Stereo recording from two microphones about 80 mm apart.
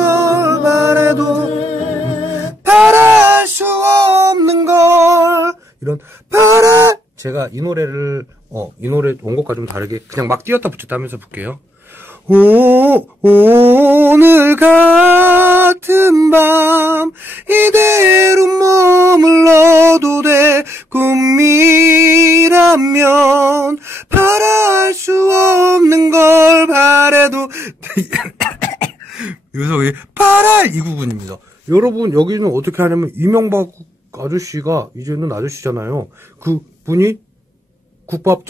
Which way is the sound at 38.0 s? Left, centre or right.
Right.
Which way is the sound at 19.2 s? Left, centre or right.
Right.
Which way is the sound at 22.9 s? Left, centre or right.
Right.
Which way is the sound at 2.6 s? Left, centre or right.
Centre.